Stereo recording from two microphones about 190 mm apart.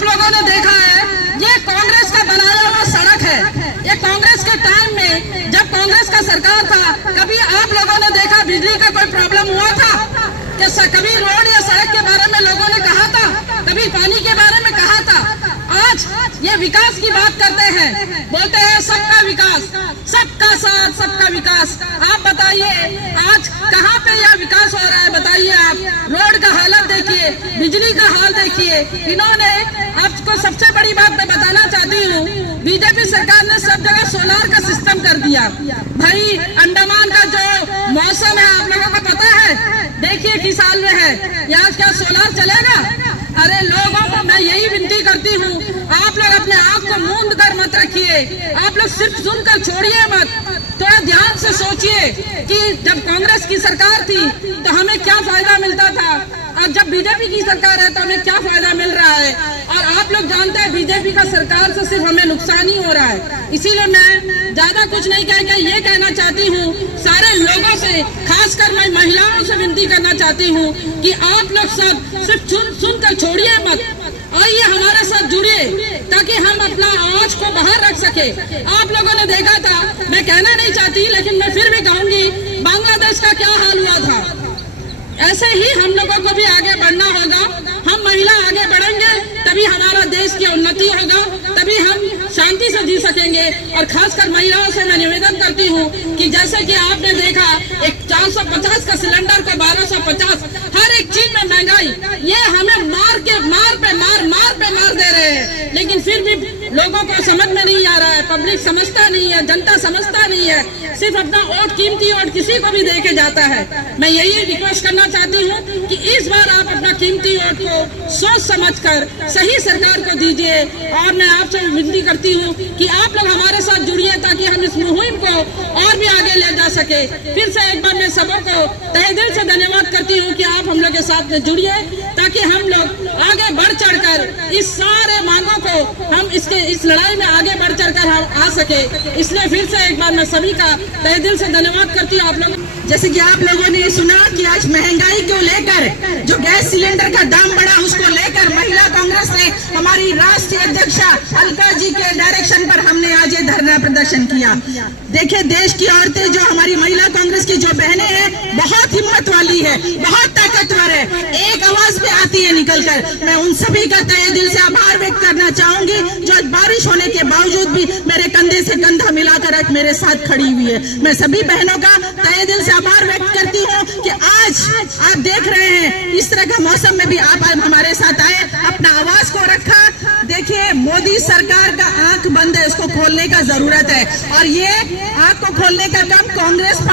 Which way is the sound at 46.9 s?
60° left (ahead or behind).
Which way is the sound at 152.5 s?
35° left (ahead or behind).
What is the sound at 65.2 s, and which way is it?
Speech, 65° left (ahead or behind).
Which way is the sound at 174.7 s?
30° left (ahead or behind).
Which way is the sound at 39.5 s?
65° left (ahead or behind).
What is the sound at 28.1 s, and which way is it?
A woman's voice, 65° left (ahead or behind).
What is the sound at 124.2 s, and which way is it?
A woman's voice, 35° left (ahead or behind).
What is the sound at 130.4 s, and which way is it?
A woman's voice, 35° left (ahead or behind).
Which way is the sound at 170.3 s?
30° left (ahead or behind).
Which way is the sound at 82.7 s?
65° left (ahead or behind).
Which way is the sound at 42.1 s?
65° left (ahead or behind).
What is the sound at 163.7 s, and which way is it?
A man's voice, 55° left (ahead or behind).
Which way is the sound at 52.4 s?
65° left (ahead or behind).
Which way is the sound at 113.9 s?
65° left (ahead or behind).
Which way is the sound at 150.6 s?
35° left (ahead or behind).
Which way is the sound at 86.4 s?
70° left (ahead or behind).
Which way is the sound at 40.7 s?
65° left (ahead or behind).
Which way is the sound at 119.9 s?
70° left (ahead or behind).